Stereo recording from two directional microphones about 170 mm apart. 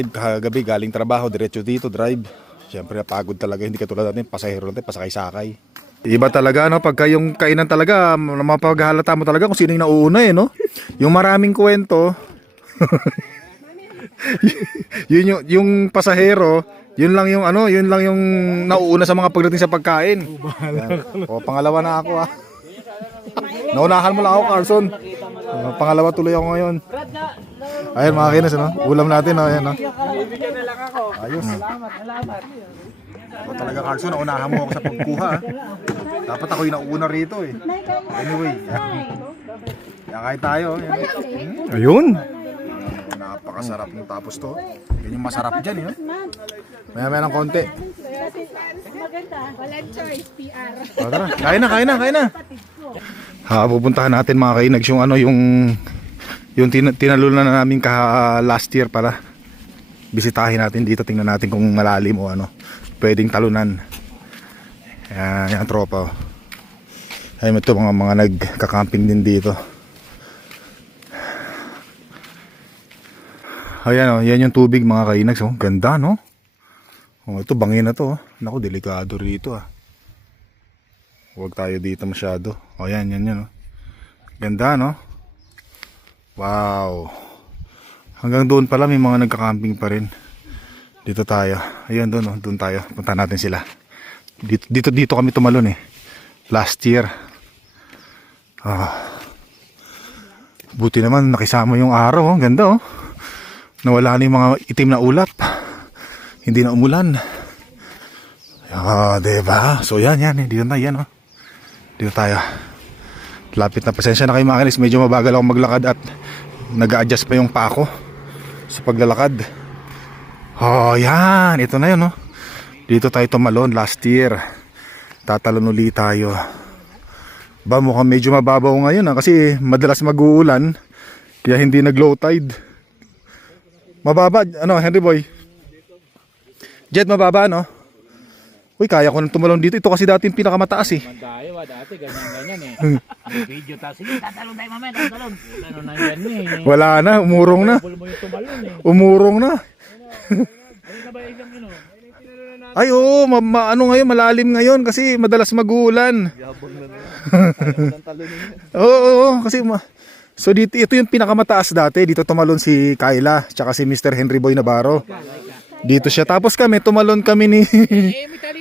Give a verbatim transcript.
Kagabi galing trabaho, diretso dito, drive. Siyempre napagod talaga, hindi katulad natin, pasahero natin, pasakay-sakay. Iba talaga, no? Pagka yung kainan talaga, mapaghalata mo talaga kung sino yung nauuna eh, no? Yung maraming kwento, yun yung, yung pasahero, yun lang yung ano, yun lang yung nauuna sa mga pagdating sa pagkain. O, pangalawa na ako ah. Naunahan mo lang ako, Carson. Uh, pangalawa tuloy ako ngayon. Ayun mga kinis, no? Ulam natin, no? Ayan, no? Ayos. O, talaga, Carson, naunahan mo ako sa pagkuha. Dapat ako yung nauna rito eh. Anyway, yakay tayo. Yan. Ayun. Napakasarap nyo. Tapos to, yun yung masarap dyan eh. Maya maya ng konti. Walang choice, P R. O, tara, kain na, kain na, kain na. Ha, pupuntahan natin mga kainags yung ano, yung yung tin tinalunan na namin ka last year para bisitahin natin dito, tingnan natin kung malalim o ano pwedeng talunan. Ayan, yung tropa. Ayun, ito mga mga nagka-camping din dito. Ayan o, yan yung tubig mga kainags. Oh. Ganda, no? Oh, ito bangin na to. Oh. Naku, delikado rito ah. Huwag tayo dito masyado. O yan, yan, yan. Oh. Ganda, no? Wow. Hanggang doon pala may mga nagka-camping pa rin. Dito tayo. Ayan, doon, oh. Doon tayo. Punta natin sila. Dito, dito, dito kami tumalon eh. Last year. Ah. Buti naman nakisama yung araw. Oh. Ganda, oh. Nawala na yung mga itim na ulap. Hindi na umulan. Ah, diba? So yan, yan. Dito na yan, oh. Dito tayo. Lapit na, pasensya na kayo mga kinis. Medyo mabagal ako maglakad at nag-a-adjust pa yung pa ako sa paglalakad. Oh, yan. Ito na yun, oh. Dito tayo tumalon last year. Tatalon ulit tayo. Ba, mukhang medyo mababaw ngayon, ah, kasi madalas mag-uulan. Kaya hindi nag-low tide. Mababa, ano, Henry Boy? Jet, mababa, no? Uy, kaya ko nang tumalon dito. Ito kasi dati yung pinakamataas eh. Mandayo, dati ganyan-ganyan eh. May video tayo. Sige, tatalon tayo mamaya, tatalon. Ano na yan eh. Wala na, umurong na. Umurong na. Ano na ba isang yun o? Ay oo, ma ma ano ngayon, malalim ngayon kasi madalas mag-uulan. Oo, oo, kasi ma so dito, ito yung pinakamataas dati. Dito tumalon si Kyla, tsaka si Mister Henry Boy Navarro. Dito siya. Tapos kami, tumalon kami ni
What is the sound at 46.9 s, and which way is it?
Speech, 25° right (ahead or behind).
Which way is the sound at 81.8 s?
Centre (ahead or behind).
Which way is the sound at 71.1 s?
20° left (ahead or behind).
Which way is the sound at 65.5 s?
20° left (ahead or behind).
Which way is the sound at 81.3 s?
10° left (ahead or behind).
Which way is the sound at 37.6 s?
45° left (ahead or behind).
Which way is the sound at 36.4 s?
Centre (ahead or behind).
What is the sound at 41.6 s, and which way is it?
Speech, 5° right (ahead or behind).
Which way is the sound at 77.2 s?
20° left (ahead or behind).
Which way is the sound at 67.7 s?
20° left (ahead or behind).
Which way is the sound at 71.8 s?
Centre (ahead or behind).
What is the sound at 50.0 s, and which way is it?
Speech, 90° left.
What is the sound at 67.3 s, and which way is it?
Speech, 30° left (ahead or behind).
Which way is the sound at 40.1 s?
5° left (ahead or behind).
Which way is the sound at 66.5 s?
5° left (ahead or behind).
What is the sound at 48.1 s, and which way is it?
A woman's voice, 45° left (ahead or behind).